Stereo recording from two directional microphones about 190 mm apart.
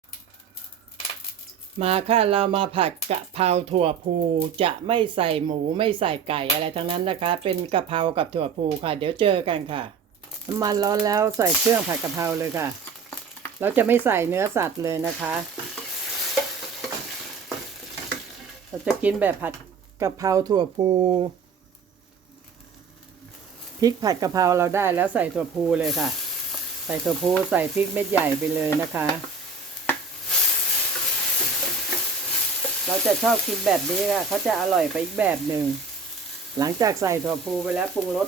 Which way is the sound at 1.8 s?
30° right (ahead or behind).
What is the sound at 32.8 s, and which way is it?
Frying, 5° left (ahead or behind).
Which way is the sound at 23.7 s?
20° right (ahead or behind).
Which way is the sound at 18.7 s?
Centre (ahead or behind).